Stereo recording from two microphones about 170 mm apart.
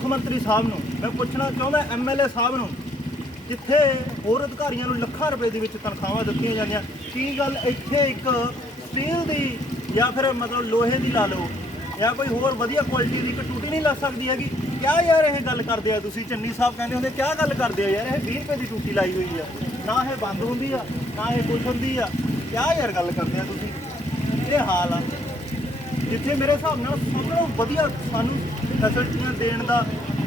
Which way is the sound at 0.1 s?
15° left (ahead or behind).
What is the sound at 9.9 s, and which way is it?
Speech, 25° left (ahead or behind).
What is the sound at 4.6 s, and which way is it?
Speech, 15° left (ahead or behind).